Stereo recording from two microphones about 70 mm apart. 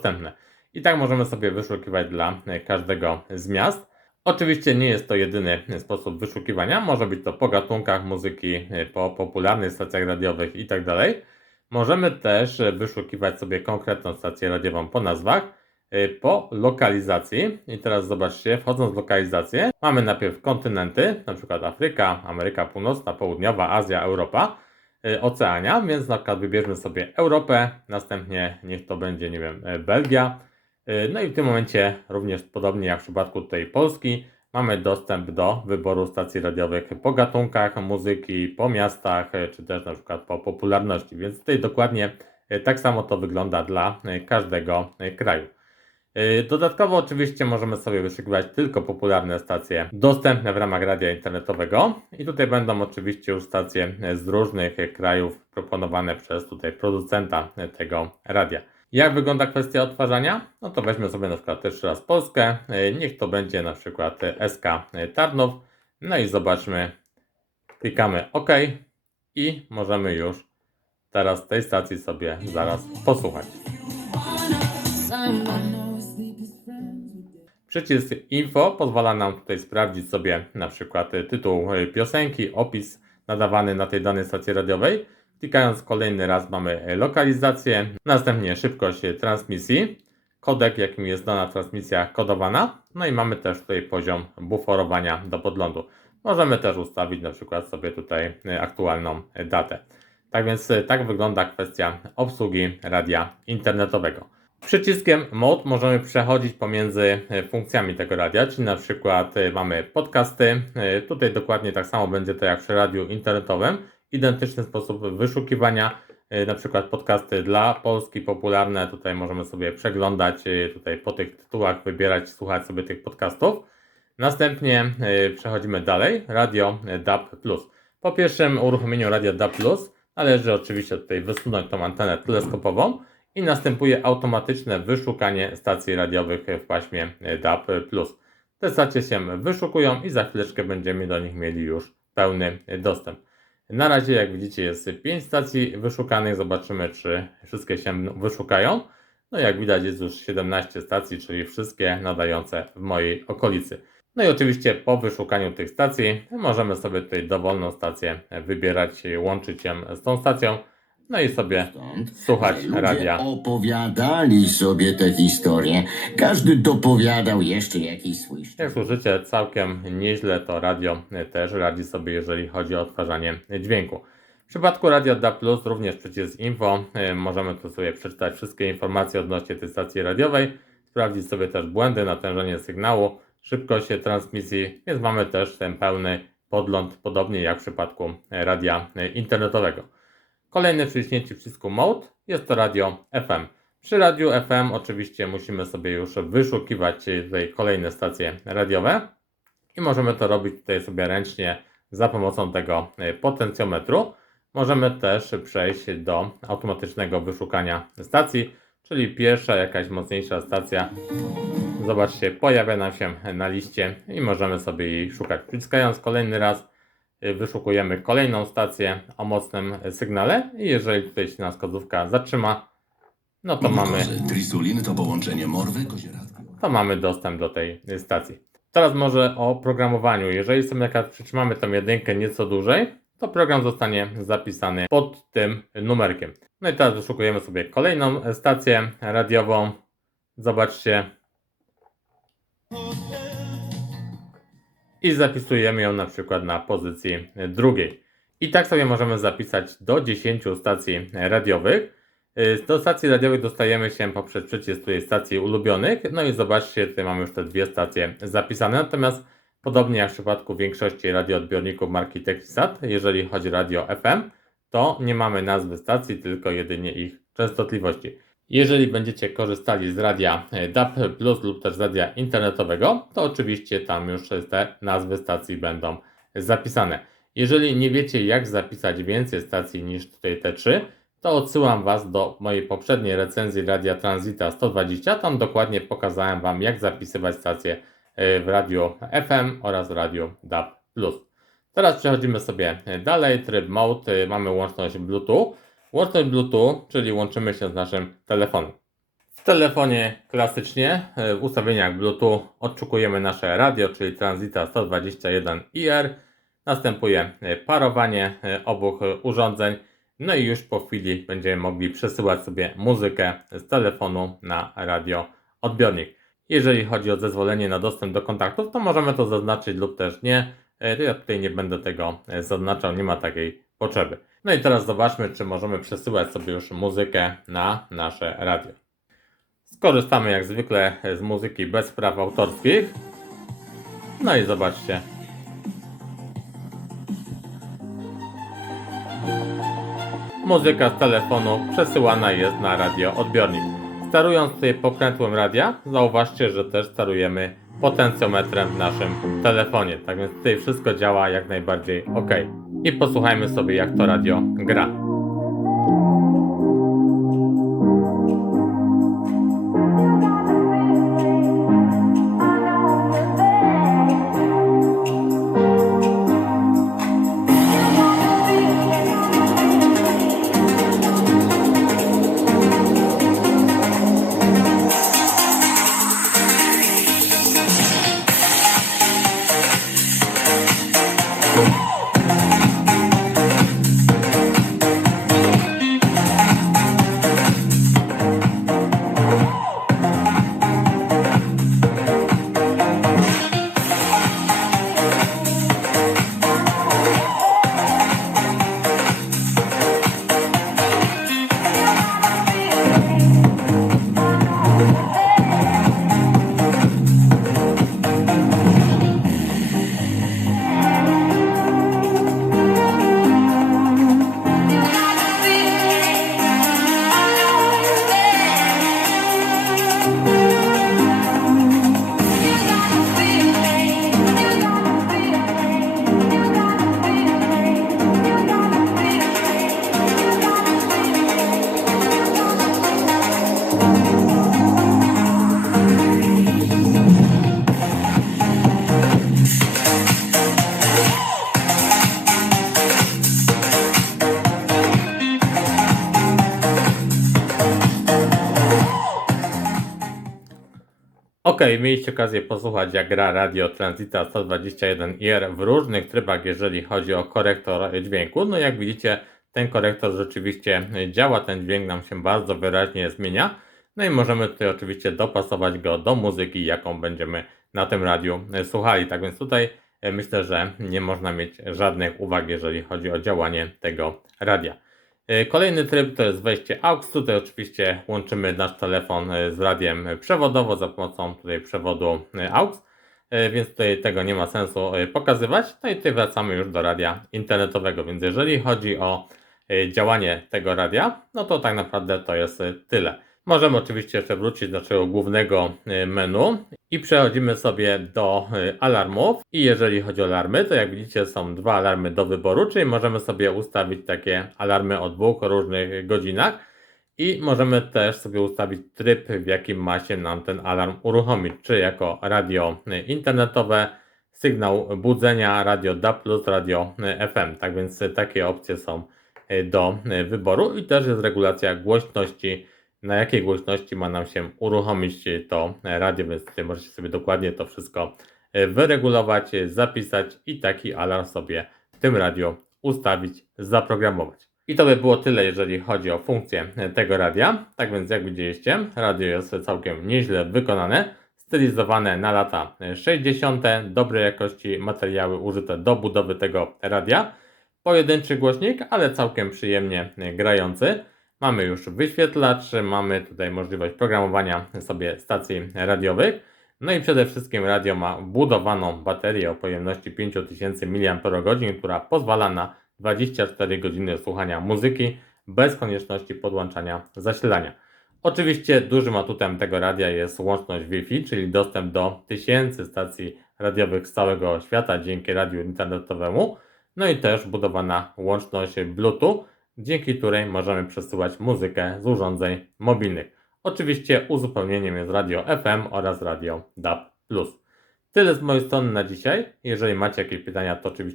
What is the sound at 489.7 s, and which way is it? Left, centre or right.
Speech, right.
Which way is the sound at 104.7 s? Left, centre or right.
Right.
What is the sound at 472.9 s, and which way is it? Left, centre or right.
Speech, right.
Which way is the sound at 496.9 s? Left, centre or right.
Right.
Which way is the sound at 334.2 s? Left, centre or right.
Right.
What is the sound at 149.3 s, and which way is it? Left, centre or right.
Speech, right.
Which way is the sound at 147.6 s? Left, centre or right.
Right.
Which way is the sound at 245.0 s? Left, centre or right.
Right.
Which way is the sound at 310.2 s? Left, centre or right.
Right.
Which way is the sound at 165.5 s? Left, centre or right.
Right.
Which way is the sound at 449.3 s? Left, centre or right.
Right.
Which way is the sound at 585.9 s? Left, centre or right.
Right.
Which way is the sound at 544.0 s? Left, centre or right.
Right.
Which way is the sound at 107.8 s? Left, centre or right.
Right.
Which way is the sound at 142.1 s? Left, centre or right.
Right.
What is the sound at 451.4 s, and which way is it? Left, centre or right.
Speech, right.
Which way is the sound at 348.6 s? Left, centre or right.
Right.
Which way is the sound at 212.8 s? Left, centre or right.
Right.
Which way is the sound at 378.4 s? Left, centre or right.
Right.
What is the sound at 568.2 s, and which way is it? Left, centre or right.
Speech, right.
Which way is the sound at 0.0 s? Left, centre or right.
Right.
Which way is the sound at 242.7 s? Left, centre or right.
Right.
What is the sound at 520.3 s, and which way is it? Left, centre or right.
Speech, right.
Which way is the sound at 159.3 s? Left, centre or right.
Right.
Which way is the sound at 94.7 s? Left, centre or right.
Right.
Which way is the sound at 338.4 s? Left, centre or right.
Right.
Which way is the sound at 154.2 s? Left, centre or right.
Right.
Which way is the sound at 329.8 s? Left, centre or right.
Right.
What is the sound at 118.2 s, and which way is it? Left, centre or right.
Speech, right.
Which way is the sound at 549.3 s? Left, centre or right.
Right.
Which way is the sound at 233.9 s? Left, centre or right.
Right.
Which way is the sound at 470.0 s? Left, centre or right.
Right.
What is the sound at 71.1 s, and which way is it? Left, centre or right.
Music, right.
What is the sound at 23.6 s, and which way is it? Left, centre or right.
Speech, right.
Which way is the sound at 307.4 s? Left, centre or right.
Right.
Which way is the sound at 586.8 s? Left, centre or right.
Right.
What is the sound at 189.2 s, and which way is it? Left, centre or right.
Speech, right.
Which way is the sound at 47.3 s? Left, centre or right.
Right.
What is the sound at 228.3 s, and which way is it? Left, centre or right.
Speech, right.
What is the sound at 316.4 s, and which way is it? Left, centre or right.
Speech, right.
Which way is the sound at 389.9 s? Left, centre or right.
Right.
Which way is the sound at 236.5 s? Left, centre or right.
Right.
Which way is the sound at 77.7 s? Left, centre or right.
Right.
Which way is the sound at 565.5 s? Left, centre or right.
Right.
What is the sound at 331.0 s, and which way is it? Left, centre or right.
Speech, right.